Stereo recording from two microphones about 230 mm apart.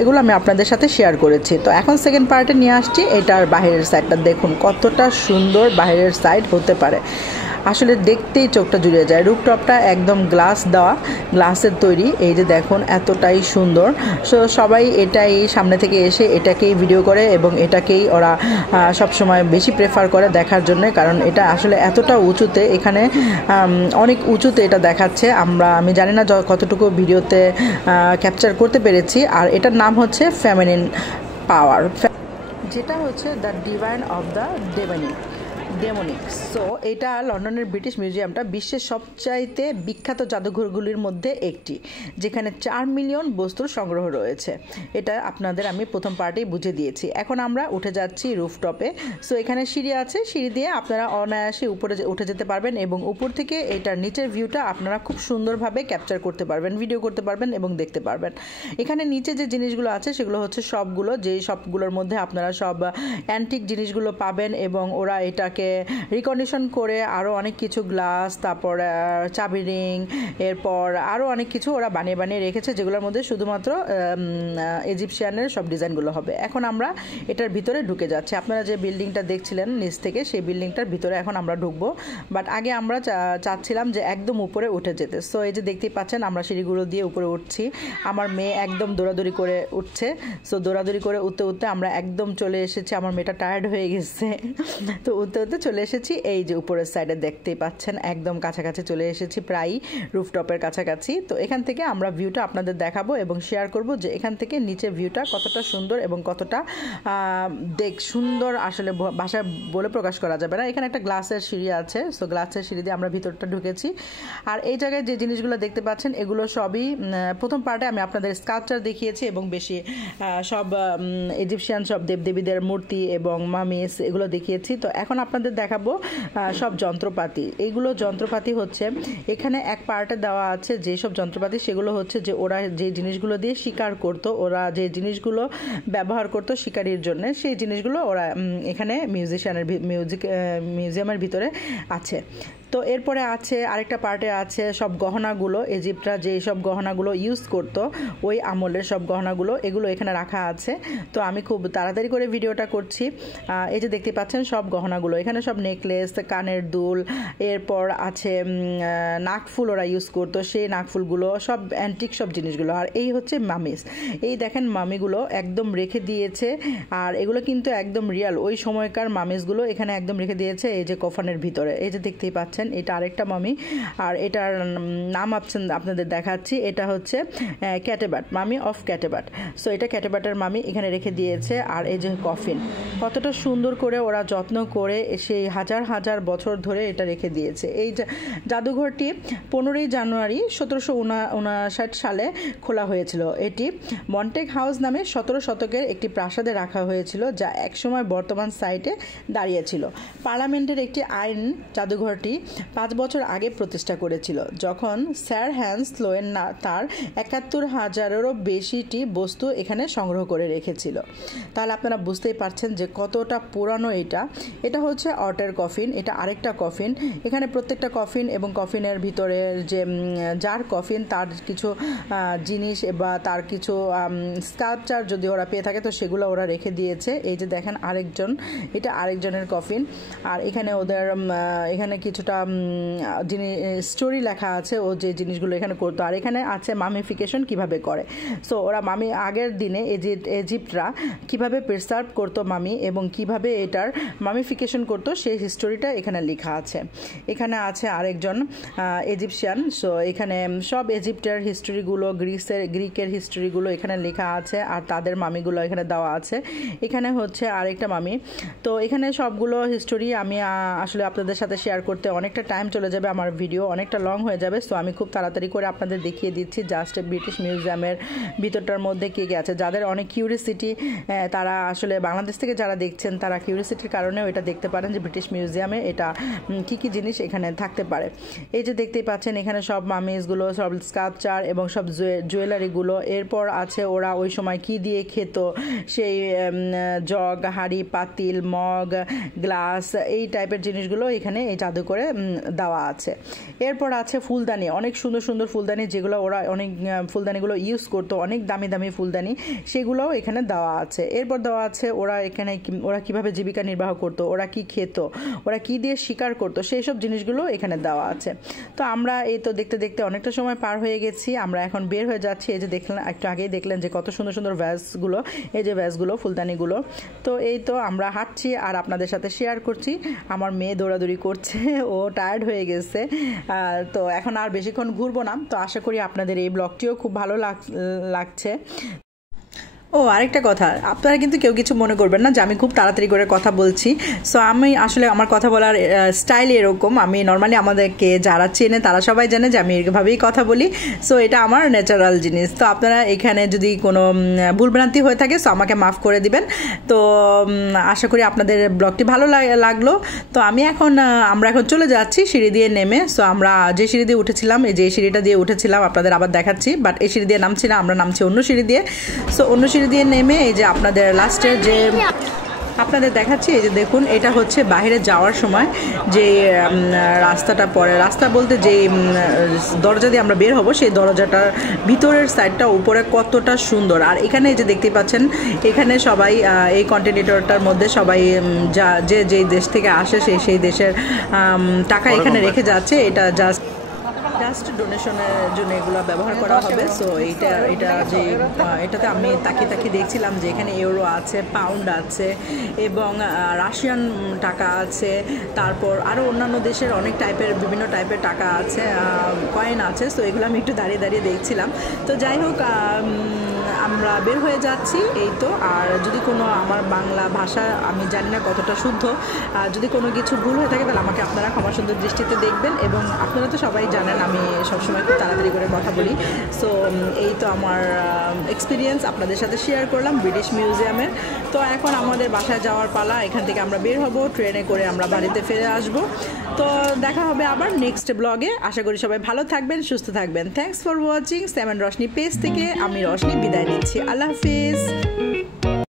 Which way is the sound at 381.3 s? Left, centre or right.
Centre.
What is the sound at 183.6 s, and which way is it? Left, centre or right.
A woman's voice, centre.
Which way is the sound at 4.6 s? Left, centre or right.
Centre.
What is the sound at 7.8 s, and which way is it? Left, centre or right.
Speech, centre.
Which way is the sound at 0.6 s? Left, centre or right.
Centre.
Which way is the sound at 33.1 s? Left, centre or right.
Centre.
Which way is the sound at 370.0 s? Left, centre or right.
Centre.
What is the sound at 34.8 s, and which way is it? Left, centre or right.
Speech, centre.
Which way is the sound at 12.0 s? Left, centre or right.
Centre.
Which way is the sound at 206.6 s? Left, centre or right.
Centre.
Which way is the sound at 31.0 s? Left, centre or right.
Centre.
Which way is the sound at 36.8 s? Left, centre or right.
Centre.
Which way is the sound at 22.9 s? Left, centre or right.
Centre.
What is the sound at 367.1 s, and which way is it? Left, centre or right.
Speech, centre.